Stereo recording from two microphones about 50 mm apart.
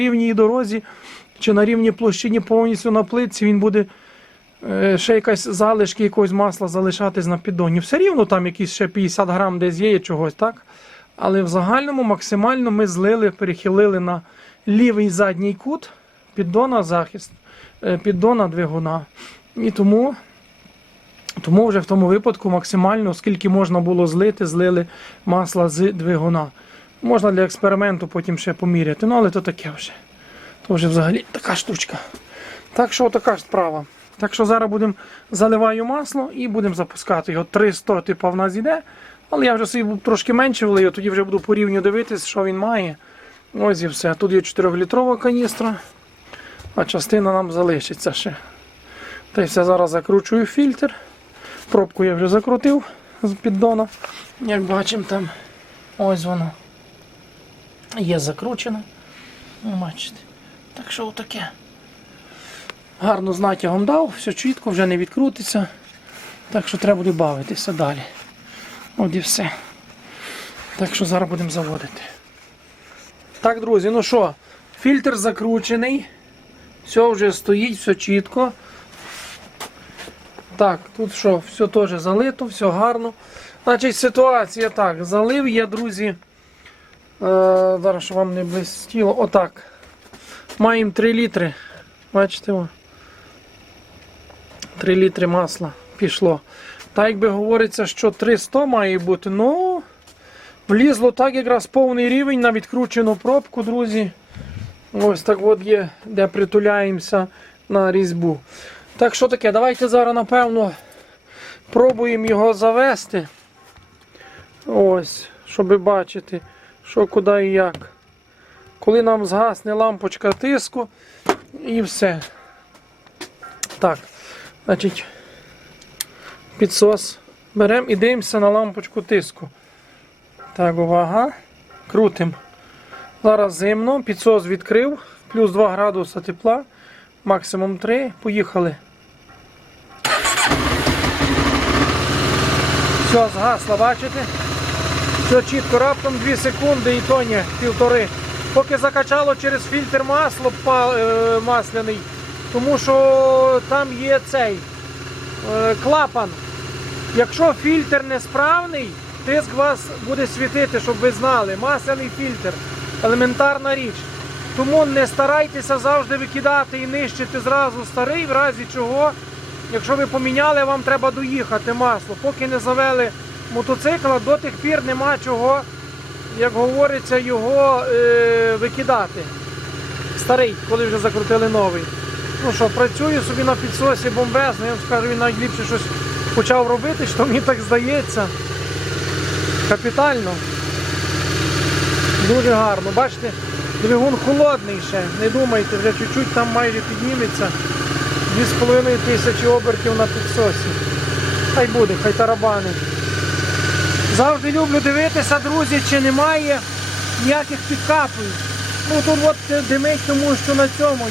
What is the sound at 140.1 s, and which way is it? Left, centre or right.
Vehicle, right.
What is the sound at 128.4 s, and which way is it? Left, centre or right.
Speech, centre.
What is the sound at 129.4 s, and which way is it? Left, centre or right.
Speech, centre.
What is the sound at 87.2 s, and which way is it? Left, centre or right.
Speech, centre.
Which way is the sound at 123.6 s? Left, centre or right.
Centre.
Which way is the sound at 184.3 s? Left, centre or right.
Centre.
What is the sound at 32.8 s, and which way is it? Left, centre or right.
Speech, centre.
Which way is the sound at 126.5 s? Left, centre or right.
Centre.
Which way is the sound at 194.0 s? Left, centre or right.
Centre.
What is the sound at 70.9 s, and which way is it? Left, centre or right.
Speech, left.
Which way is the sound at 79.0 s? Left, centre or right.
Centre.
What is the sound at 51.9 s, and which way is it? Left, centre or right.
Speech, left.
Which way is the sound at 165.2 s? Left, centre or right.
Left.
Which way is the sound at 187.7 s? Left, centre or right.
Left.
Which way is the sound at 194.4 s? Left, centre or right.
Centre.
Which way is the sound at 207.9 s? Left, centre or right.
Centre.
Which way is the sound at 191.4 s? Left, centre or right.
Centre.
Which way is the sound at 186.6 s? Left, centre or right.
Centre.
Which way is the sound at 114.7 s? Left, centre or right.
Right.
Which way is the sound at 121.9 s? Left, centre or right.
Centre.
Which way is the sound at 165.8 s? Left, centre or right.
Left.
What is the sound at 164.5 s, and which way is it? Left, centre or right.
Speech, centre.